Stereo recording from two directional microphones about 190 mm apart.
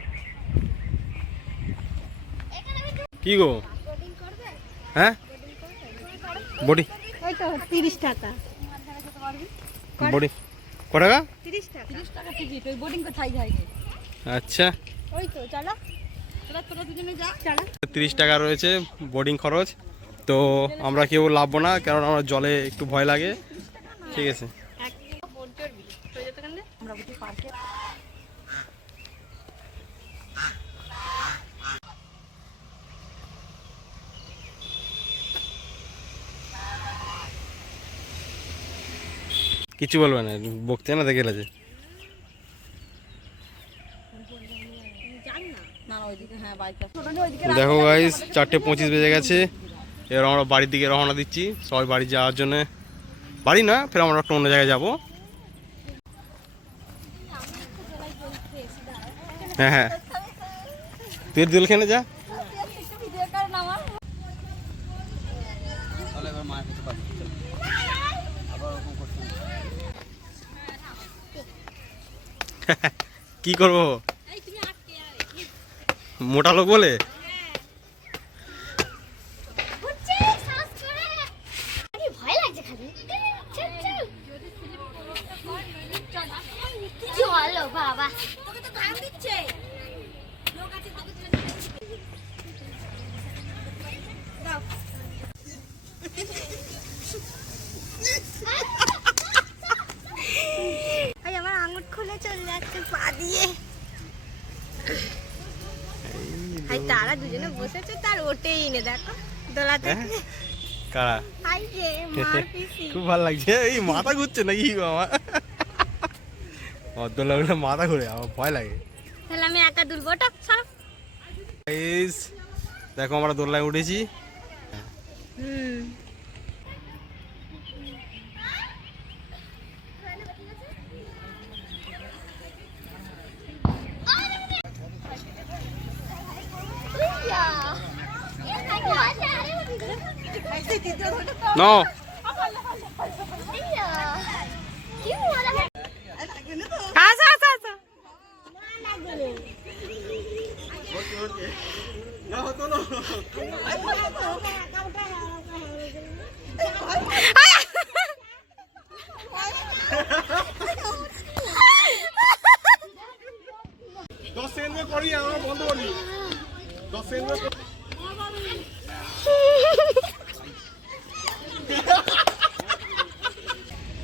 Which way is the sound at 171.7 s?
30° right (ahead or behind).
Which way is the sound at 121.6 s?
5° right (ahead or behind).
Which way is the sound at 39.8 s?
5° right (ahead or behind).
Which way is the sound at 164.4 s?
5° left (ahead or behind).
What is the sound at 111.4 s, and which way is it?
A child's voice, 15° left (ahead or behind).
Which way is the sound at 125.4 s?
10° left (ahead or behind).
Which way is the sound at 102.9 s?
15° left (ahead or behind).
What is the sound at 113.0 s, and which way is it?
A man's voice, centre (ahead or behind).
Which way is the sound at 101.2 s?
20° left (ahead or behind).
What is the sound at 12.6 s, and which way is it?
Speech, 20° left (ahead or behind).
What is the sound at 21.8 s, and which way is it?
Speech, 5° left (ahead or behind).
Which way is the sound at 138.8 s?
5° left (ahead or behind).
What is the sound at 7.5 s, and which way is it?
A woman's voice, 30° left (ahead or behind).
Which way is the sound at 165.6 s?
5° right (ahead or behind).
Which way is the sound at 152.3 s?
5° right (ahead or behind).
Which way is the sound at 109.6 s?
15° left (ahead or behind).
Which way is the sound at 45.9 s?
45° left (ahead or behind).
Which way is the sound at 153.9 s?
25° left (ahead or behind).